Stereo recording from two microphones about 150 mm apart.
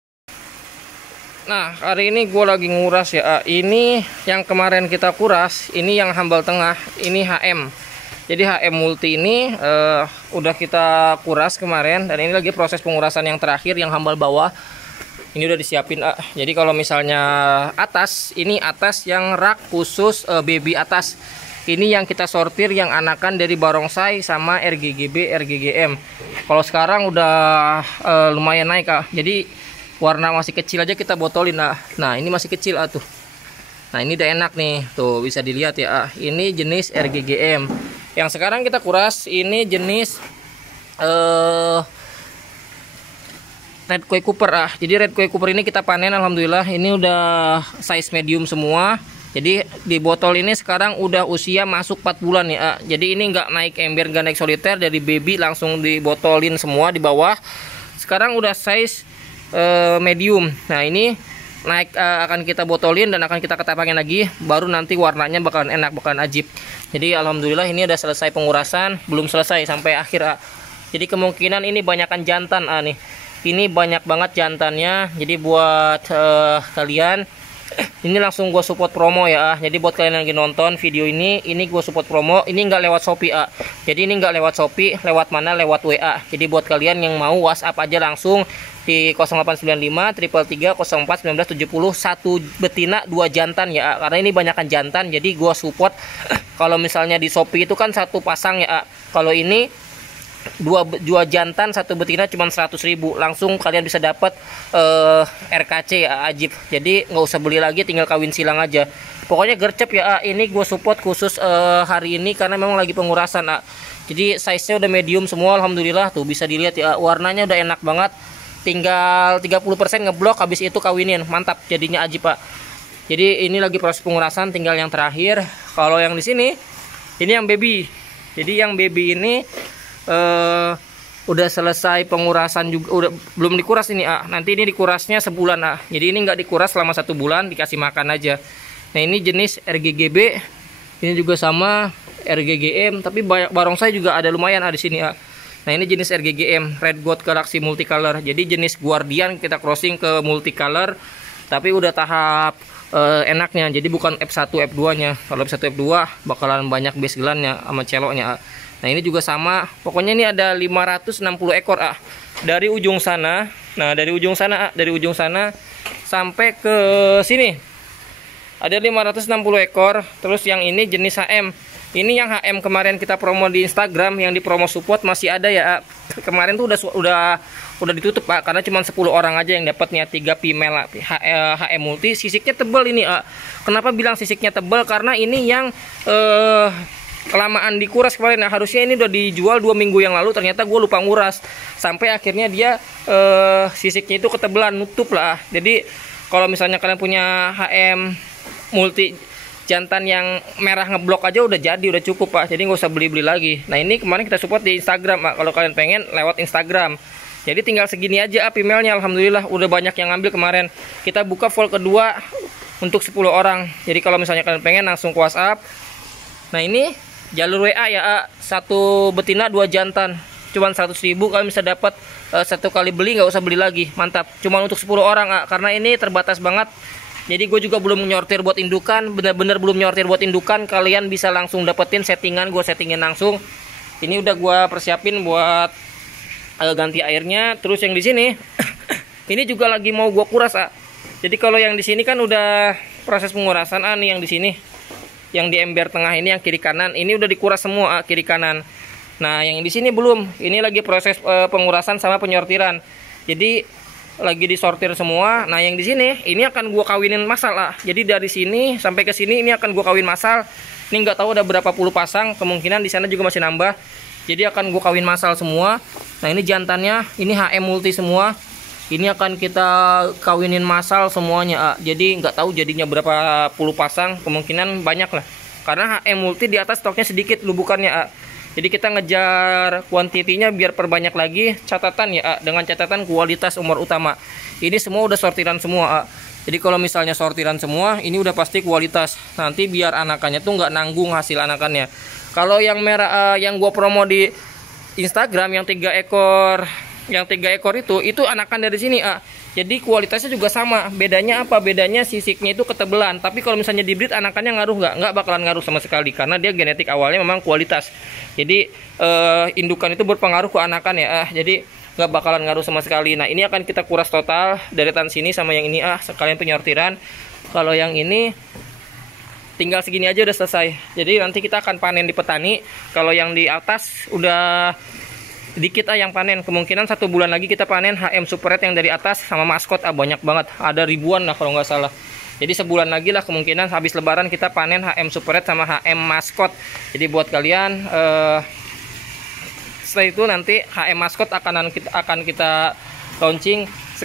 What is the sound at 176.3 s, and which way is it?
Speech, 15° left (ahead or behind).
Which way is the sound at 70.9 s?
Centre (ahead or behind).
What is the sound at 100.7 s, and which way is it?
Speech, centre (ahead or behind).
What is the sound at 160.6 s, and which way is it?
Speech, 10° right (ahead or behind).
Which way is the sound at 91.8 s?
5° left (ahead or behind).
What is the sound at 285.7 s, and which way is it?
Speech, 20° left (ahead or behind).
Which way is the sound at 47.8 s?
10° left (ahead or behind).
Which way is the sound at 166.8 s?
30° left (ahead or behind).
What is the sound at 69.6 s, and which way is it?
Speech, 10° right (ahead or behind).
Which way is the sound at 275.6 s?
15° left (ahead or behind).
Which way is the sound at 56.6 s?
5° right (ahead or behind).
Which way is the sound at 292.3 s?
20° left (ahead or behind).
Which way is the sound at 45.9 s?
5° left (ahead or behind).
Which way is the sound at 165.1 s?
10° right (ahead or behind).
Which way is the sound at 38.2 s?
5° left (ahead or behind).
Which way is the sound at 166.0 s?
5° left (ahead or behind).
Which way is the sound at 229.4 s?
Centre (ahead or behind).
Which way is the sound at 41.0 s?
5° right (ahead or behind).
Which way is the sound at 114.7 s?
Centre (ahead or behind).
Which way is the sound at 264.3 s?
30° left (ahead or behind).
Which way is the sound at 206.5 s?
20° left (ahead or behind).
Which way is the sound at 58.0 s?
10° left (ahead or behind).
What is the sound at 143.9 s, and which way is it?
Speech, 10° left (ahead or behind).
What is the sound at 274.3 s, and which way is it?
Speech, 20° left (ahead or behind).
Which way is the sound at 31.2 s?
15° left (ahead or behind).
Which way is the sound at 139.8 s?
20° left (ahead or behind).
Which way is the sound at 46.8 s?
45° left (ahead or behind).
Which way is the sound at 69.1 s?
15° left (ahead or behind).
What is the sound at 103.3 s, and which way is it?
Speech, centre (ahead or behind).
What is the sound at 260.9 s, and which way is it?
Speech, 35° left (ahead or behind).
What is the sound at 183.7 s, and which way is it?
Speech, 15° left (ahead or behind).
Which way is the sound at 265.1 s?
Centre (ahead or behind).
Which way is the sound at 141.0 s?
25° left (ahead or behind).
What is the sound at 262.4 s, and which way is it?
Speech, 20° left (ahead or behind).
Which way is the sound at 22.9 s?
15° left (ahead or behind).